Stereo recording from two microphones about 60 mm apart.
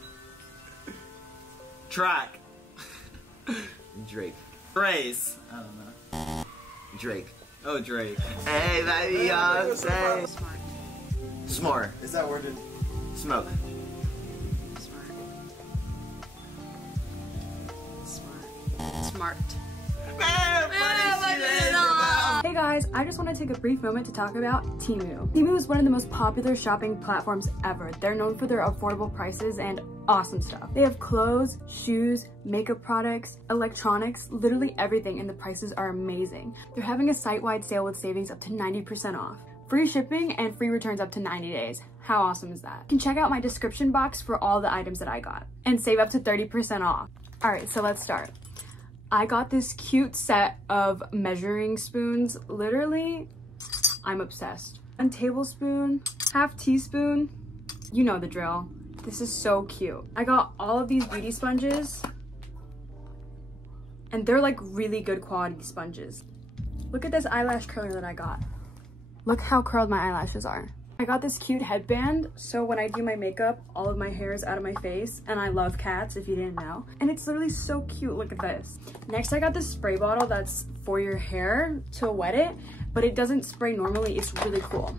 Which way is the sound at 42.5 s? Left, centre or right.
Left.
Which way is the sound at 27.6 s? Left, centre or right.
Left.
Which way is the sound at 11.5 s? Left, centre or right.
Centre.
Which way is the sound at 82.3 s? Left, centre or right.
Left.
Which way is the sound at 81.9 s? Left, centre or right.
Centre.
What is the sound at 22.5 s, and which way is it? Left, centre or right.
A woman's voice, left.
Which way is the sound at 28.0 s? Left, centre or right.
Left.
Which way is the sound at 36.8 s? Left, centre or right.
Left.